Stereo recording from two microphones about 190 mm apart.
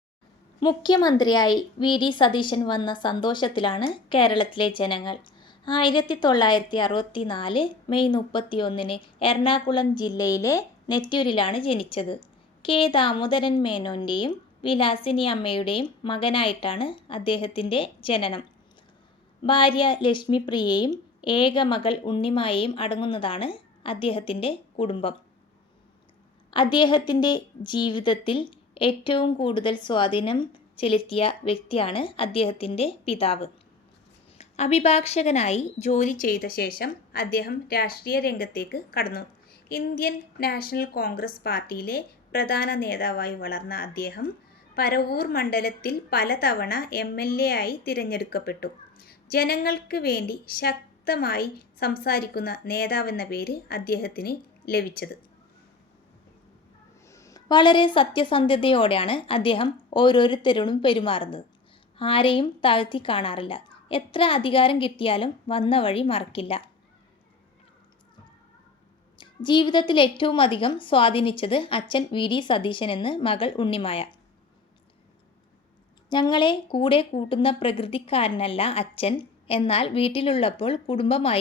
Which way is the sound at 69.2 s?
25° left (ahead or behind).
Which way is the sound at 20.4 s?
25° left (ahead or behind).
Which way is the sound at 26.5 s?
25° left (ahead or behind).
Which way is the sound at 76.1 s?
25° left (ahead or behind).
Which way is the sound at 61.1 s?
25° left (ahead or behind).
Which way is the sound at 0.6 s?
25° left (ahead or behind).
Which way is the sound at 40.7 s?
50° left (ahead or behind).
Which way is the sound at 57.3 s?
25° left (ahead or behind).